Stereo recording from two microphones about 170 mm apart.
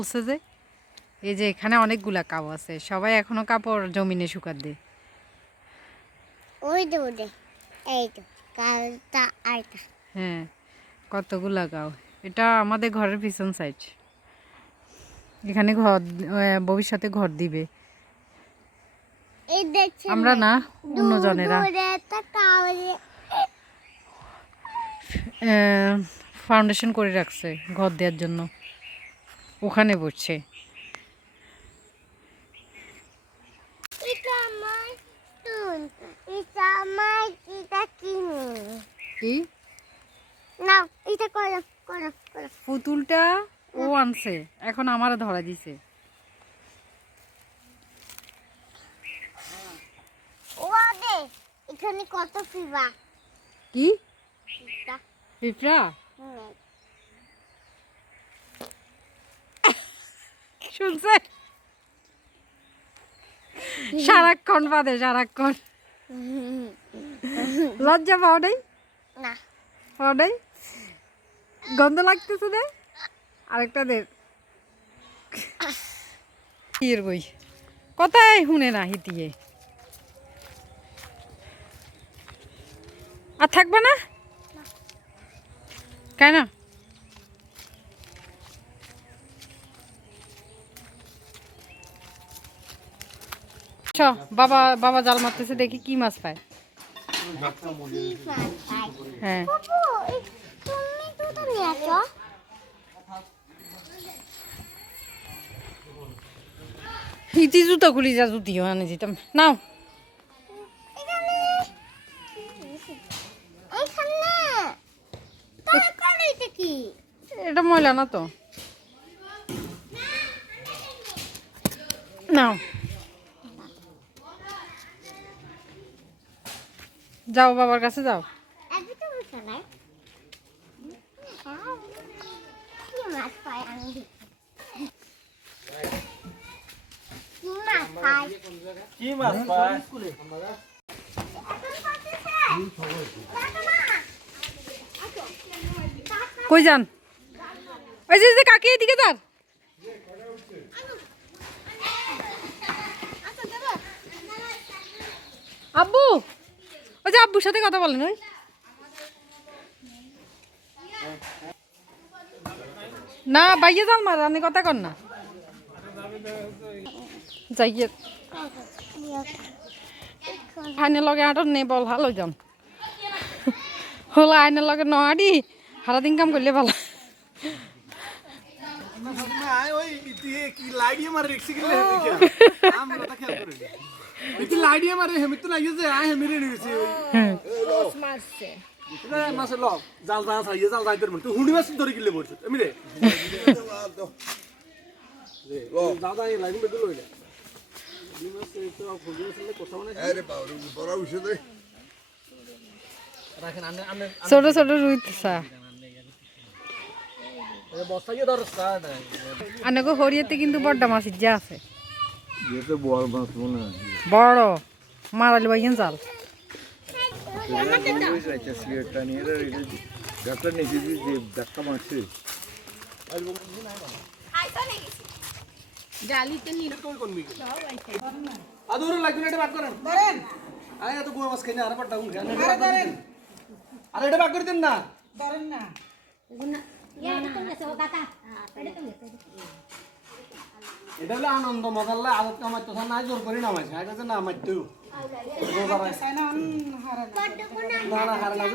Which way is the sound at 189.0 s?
5° right (ahead or behind).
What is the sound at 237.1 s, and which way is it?
Speech, 70° right (ahead or behind).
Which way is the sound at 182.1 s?
10° right (ahead or behind).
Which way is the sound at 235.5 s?
40° right (ahead or behind).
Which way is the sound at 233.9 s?
Centre (ahead or behind).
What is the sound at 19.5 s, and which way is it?
A child's voice, 60° right (ahead or behind).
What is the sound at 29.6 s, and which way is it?
Speech, 5° right (ahead or behind).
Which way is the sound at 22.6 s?
30° left (ahead or behind).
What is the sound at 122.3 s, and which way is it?
Speech, 5° right (ahead or behind).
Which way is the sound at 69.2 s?
20° right (ahead or behind).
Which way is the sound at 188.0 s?
50° left (ahead or behind).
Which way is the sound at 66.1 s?
20° right (ahead or behind).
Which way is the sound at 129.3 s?
40° left (ahead or behind).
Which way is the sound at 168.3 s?
5° right (ahead or behind).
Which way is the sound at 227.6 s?
5° left (ahead or behind).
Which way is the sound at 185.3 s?
Centre (ahead or behind).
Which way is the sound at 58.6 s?
Centre (ahead or behind).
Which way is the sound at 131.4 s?
20° right (ahead or behind).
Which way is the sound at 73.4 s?
15° left (ahead or behind).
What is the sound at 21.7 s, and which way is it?
Speech, 5° right (ahead or behind).